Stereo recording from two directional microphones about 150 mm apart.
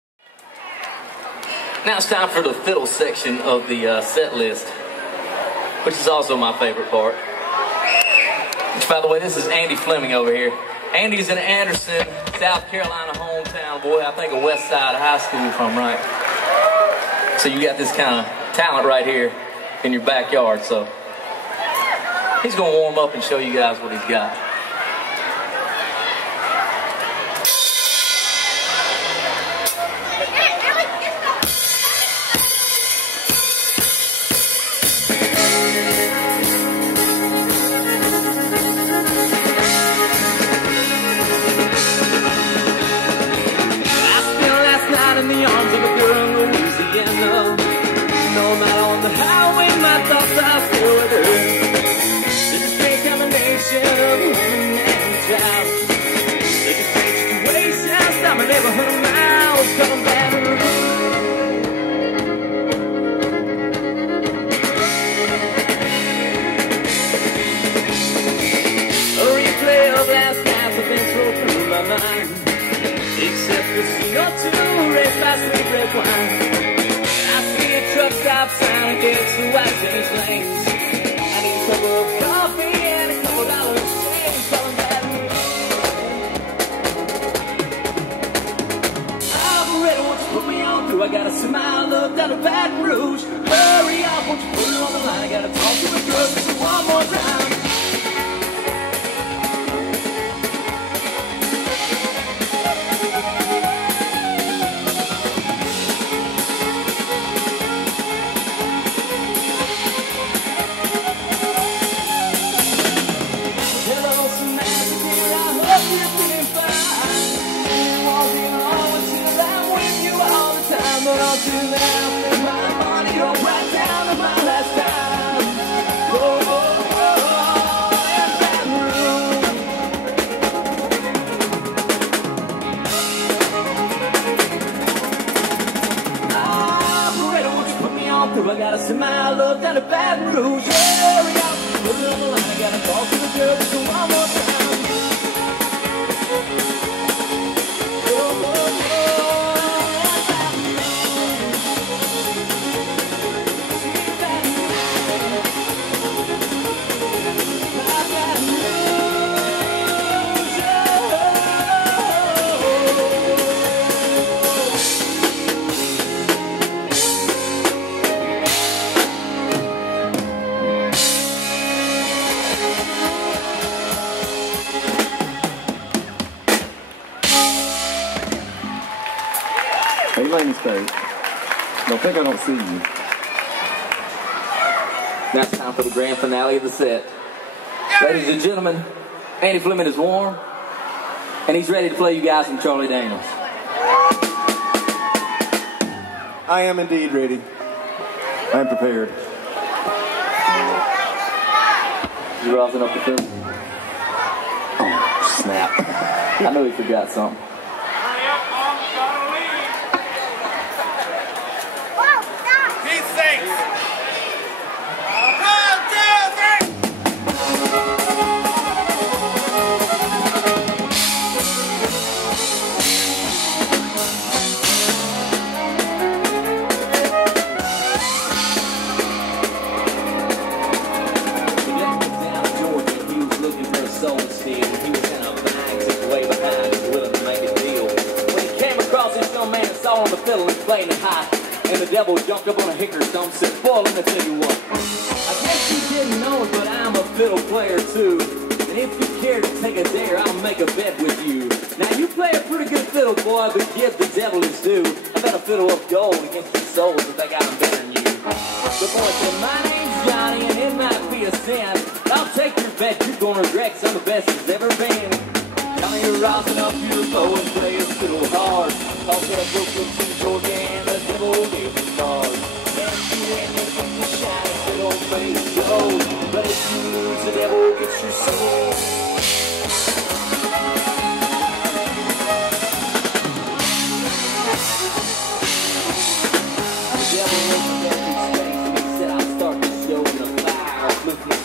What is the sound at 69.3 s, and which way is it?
Music, 20° left (ahead or behind).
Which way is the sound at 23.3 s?
10° left (ahead or behind).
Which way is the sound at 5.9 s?
10° left (ahead or behind).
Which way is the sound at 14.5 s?
10° left (ahead or behind).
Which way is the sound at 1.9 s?
10° left (ahead or behind).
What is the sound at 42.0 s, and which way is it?
Music, 15° left (ahead or behind).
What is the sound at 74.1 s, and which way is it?
Music, 15° left (ahead or behind).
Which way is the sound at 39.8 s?
15° left (ahead or behind).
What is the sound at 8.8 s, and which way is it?
Speech, 10° left (ahead or behind).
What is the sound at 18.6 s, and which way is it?
Speech, 5° left (ahead or behind).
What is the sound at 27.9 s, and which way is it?
Music, 5° right (ahead or behind).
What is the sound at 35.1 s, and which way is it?
Music, 15° left (ahead or behind).